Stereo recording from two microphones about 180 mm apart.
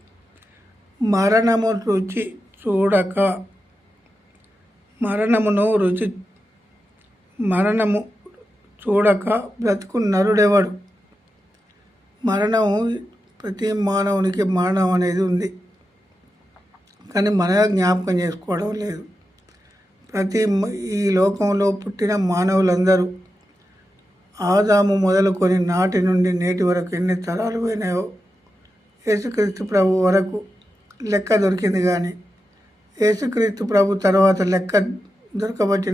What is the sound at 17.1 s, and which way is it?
Speech, 20° right (ahead or behind).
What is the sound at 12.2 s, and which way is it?
Speech, 25° right (ahead or behind).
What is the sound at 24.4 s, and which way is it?
Speech, 20° right (ahead or behind).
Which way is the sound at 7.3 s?
10° right (ahead or behind).